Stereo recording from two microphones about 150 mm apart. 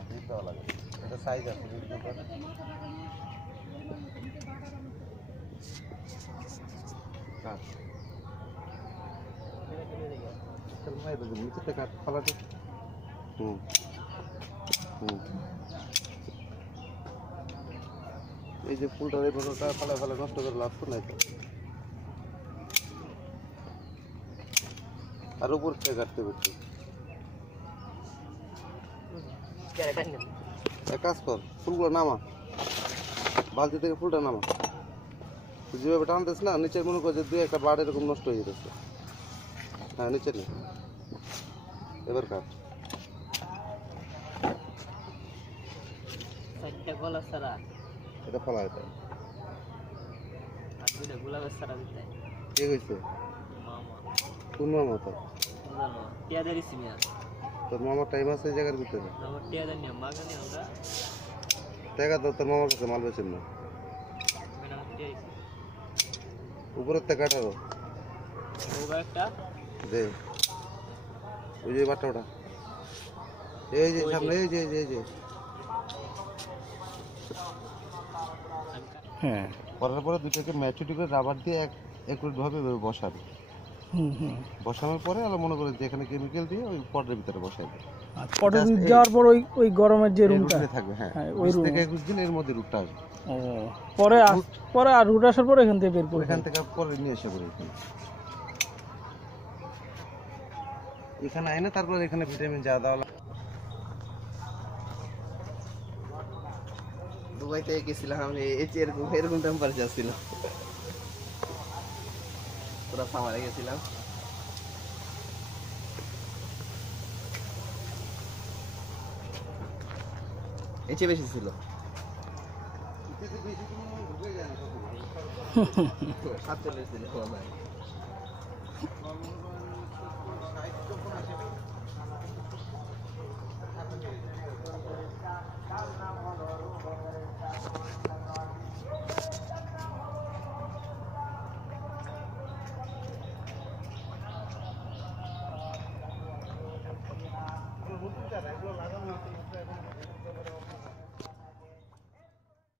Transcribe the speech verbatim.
দেওয়া লাগে, এটা সাইজ আছে নিচে কাট পালাতে। হুম হুম এই যে ফুলটা এই বড়টা পালা পালা নষ্ট করে লাভ তো নাই তো। আর উপর থেকে কাটতে পারছি। এক কাজ কর, ফুলগুলো নামা, বালতি থেকে ফুলটা নামা। যেভাবে টানতেছ না নিচের মনে করছে দুই একটা বাড় এরকম নষ্ট হয়ে যেতেছে। হ্যাঁ নিচে নেই, এবার কাট। এটা ফলা এটা গোলাপের সারা দিতে কে কইছে? কোন মামা? তো টিয়াদের সিমিয়া তোর মামা টাইম আছে এই জায়গার ভিতরে? আমার টিয়াদের নিয়ম মাগানি আমরা টাকা তো তোর মামার কাছে মাল বেচেন না। উপরের থেকে কাটাবো একটা দে, ওই যে বাটা ওটা এই যে সামনে এই যে এই যে হ্যাঁ করার পরে দুটাকে ম্যাচুরিটি করে রাবার দিয়ে এক একভাবে বসাবে। হুম হুম বসানোর পরে আর মনে করে যে এখানে কেমিক্যাল দিয়ে ওই পটের ভিতরে বসাই দেবে। আর পটের ভিতরে যাওয়ার পর ওই ওই গরমের যে রুমটা থাকবে হ্যাঁ ওই রুম থেকে একুশ দিন এর মধ্যে রুটটা আসবে। ও পরে পরে আর রুট আসার পর এখান থেকে বের করে এখান থেকে পরে নিয়ে এসে পরে এখানে এখানে আয় না, তারপর এখানে ভিটামিন যা দাও। দুবাইতে গেছিলাম আমি, এই এরকম এরকম টেম্পারেচার ছিল, পুরো সামারে গেছিলাম। এর চেয়ে বেশি ছিল, সাতচল্লিশ ছিল।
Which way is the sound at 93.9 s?
5° right (ahead or behind).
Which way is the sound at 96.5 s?
40° left (ahead or behind).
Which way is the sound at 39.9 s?
40° left (ahead or behind).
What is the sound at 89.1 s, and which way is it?
Speech, centre (ahead or behind).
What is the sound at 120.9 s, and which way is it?
Speech, 30° right (ahead or behind).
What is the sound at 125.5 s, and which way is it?
Speech, 10° right (ahead or behind).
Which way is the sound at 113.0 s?
15° right (ahead or behind).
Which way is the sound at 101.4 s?
75° left (ahead or behind).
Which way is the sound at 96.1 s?
15° left (ahead or behind).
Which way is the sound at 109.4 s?
40° right (ahead or behind).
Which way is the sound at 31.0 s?
30° left (ahead or behind).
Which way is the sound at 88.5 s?
20° left (ahead or behind).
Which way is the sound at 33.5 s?
30° left (ahead or behind).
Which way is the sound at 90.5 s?
25° left (ahead or behind).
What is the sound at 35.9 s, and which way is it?
Speech, 35° left (ahead or behind).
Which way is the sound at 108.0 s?
10° left (ahead or behind).